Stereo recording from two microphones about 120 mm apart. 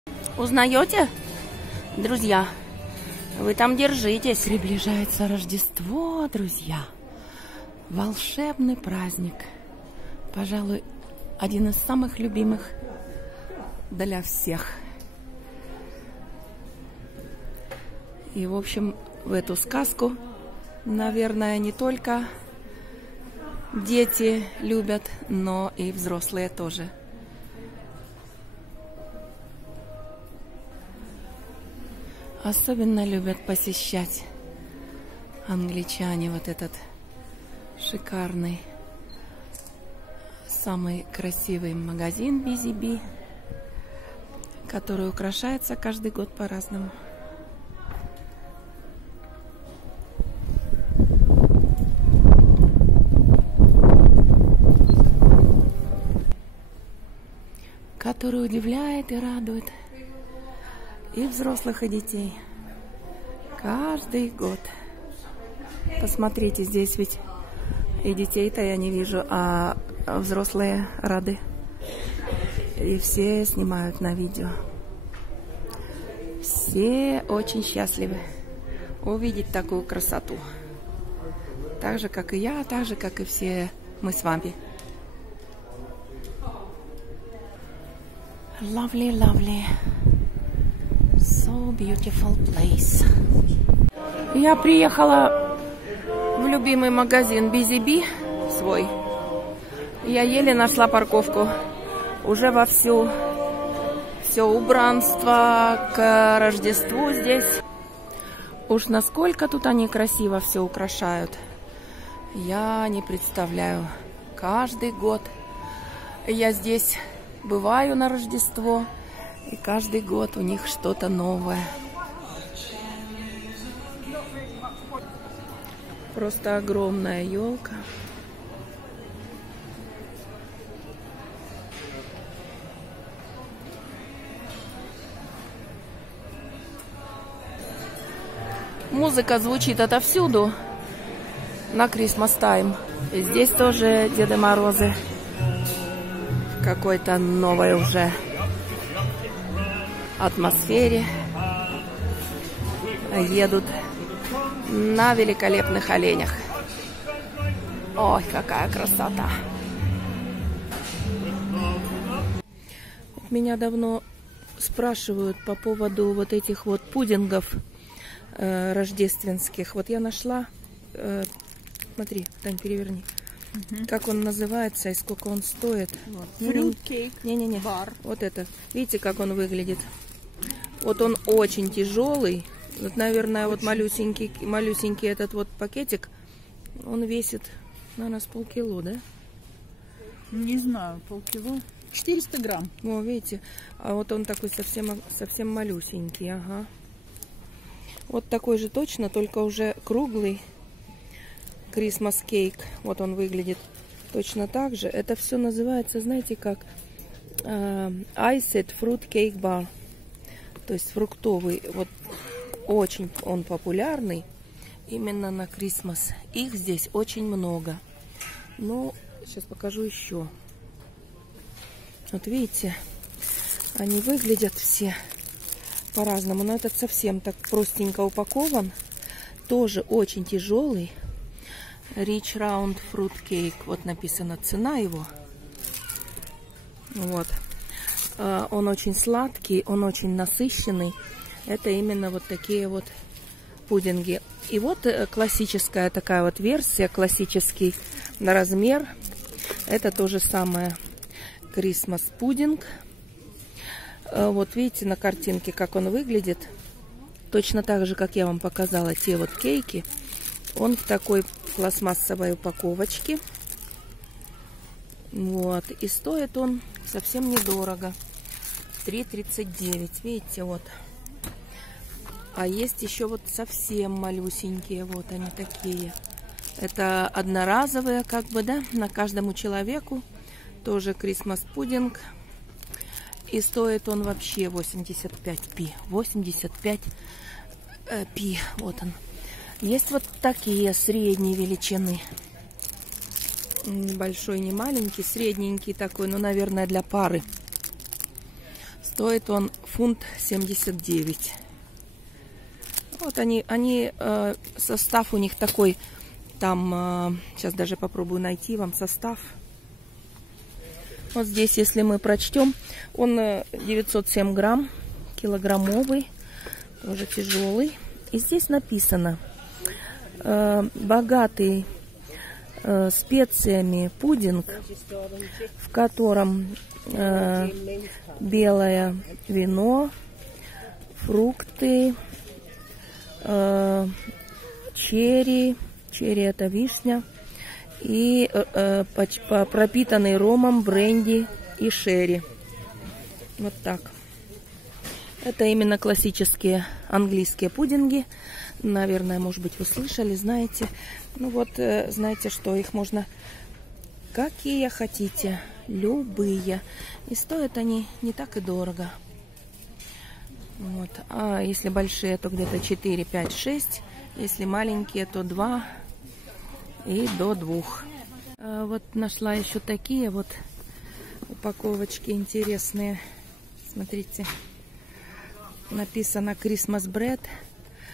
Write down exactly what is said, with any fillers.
Узнаете, друзья? Вы там держитесь. Приближается Рождество, друзья. Волшебный праздник. Пожалуй, один из самых любимых для всех. И, в общем, в эту сказку, наверное, не только дети любят, но и взрослые тоже. Особенно любят посещать англичане вот этот шикарный, самый красивый магазин би зи би, который украшается каждый год по-разному. Который удивляет и радует и взрослых, и детей. Каждый год. Посмотрите, здесь ведь и детей-то я не вижу, а взрослые рады. И все снимают на видео. Все очень счастливы увидеть такую красоту. Так же, как и я, так же, как и все мы с вами. Lovely, lovely. So beautiful place. Я приехала в любимый магазин би зи би свой. Я еле нашла парковку. Уже вовсю все убранство к Рождеству здесь. Уж насколько тут они красиво все украшают, я не представляю. Каждый год я здесь бываю на Рождество, и каждый год у них что-то новое. Просто огромная елка. Музыка звучит отовсюду на Christmas Time. И здесь тоже Деды Морозы в какой-то новой уже атмосфере едут на великолепных оленях. Ой, какая красота! Меня давно спрашивают по поводу вот этих вот пудингов э, рождественских. Вот я нашла, э, смотри, Тань, переверни, угу. Как он называется и сколько он стоит. Фрукт-кейк. Не-не-не, бар. Вот это. Видите, как он выглядит? Вот он очень тяжелый. Вот, наверное, очень. Вот малюсенький, малюсенький этот вот пакетик, он весит, наверное, с полкило, да? Не знаю, полкило. четыреста грамм. О, видите, а вот он такой совсем, совсем малюсенький, ага. Вот такой же точно, только уже круглый Christmas кейк. Вот он выглядит точно так же. Это все называется, знаете, как э, Iced Fruit Cake Bar. То есть фруктовый. Вот очень он популярный именно на Christmas. Их здесь очень много. Ну, сейчас покажу еще. Вот видите, они выглядят все по-разному. Но этот совсем так простенько упакован. Тоже очень тяжелый. Rich Round Fruit Cake. Вот написана цена его. Вот. Он очень сладкий, он очень насыщенный. Это именно вот такие вот пудинги. И вот классическая такая вот версия, классический размер. Это то же самое Christmas пудинг. Вот видите на картинке, как он выглядит. Точно так же, как я вам показала те вот кейки. Он в такой пластмассовой упаковочке. Вот. И стоит он совсем недорого. три тридцать девять. Видите, вот. А есть еще вот совсем малюсенькие. Вот они такие. Это одноразовые, как бы, да, на каждому человеку. Тоже Christmas пудинг. И стоит он вообще восемьдесят пять пи. восемьдесят пять пи. Вот он. Есть вот такие средней величины. Большой, не маленький, средненький такой, ну, наверное, для пары. Стоит он фунт семьдесят девять. Вот они, они э, состав у них такой, там, э, сейчас даже попробую найти вам состав. Вот здесь, если мы прочтем, он девятьсот семь грамм, килограммовый, тоже тяжелый. И здесь написано, э, богатый э, специями пудинг, в котором э, белое вино, фрукты, э, черри, черри это вишня, и э, по, по, пропитанный ромом, бренди и шерри. Вот так. Это именно классические английские пудинги. Наверное, может быть, вы слышали, знаете. Ну вот, э, знаете, что их можно какие хотите, любые. И стоят они не так и дорого. Вот. А если большие, то где-то четыре, пять, шесть. Если маленькие, то два и до двух. А вот нашла еще такие вот упаковочки интересные. Смотрите. Написано Christmas Bread.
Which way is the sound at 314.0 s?
10° right (ahead or behind).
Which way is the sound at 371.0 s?
Centre (ahead or behind).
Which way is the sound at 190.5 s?
20° left (ahead or behind).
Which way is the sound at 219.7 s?
15° left (ahead or behind).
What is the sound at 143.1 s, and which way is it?
Speech, 15° right (ahead or behind).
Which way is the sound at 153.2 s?
20° right (ahead or behind).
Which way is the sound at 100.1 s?
10° right (ahead or behind).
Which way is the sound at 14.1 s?
15° left (ahead or behind).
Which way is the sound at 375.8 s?
Centre (ahead or behind).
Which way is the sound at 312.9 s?
5° left (ahead or behind).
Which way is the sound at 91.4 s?
Centre (ahead or behind).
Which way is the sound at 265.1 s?
Centre (ahead or behind).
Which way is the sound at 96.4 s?
15° right (ahead or behind).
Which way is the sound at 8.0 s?
5° right (ahead or behind).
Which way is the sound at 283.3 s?
5° right (ahead or behind).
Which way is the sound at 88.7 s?
10° right (ahead or behind).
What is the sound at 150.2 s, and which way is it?
Speech, 5° right (ahead or behind).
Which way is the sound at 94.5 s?
15° right (ahead or behind).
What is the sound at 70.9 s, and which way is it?
A woman's voice, 20° right (ahead or behind).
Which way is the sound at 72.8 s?
20° right (ahead or behind).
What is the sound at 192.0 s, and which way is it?
Speech, 40° left (ahead or behind).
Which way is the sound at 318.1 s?
15° right (ahead or behind).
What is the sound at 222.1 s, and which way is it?
Speech, centre (ahead or behind).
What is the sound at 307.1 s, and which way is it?
Speech, centre (ahead or behind).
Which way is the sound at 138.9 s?
Centre (ahead or behind).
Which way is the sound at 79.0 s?
Centre (ahead or behind).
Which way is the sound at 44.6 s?
Centre (ahead or behind).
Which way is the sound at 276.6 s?
5° left (ahead or behind).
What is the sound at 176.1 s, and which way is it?
Speech, 35° left (ahead or behind).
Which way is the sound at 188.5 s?
15° left (ahead or behind).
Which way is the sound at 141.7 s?
10° right (ahead or behind).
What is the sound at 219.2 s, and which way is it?
Speech, 30° left (ahead or behind).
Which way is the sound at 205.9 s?
15° right (ahead or behind).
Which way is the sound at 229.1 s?
Centre (ahead or behind).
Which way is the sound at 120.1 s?
Centre (ahead or behind).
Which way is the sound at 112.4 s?
Centre (ahead or behind).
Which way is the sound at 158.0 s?
5° right (ahead or behind).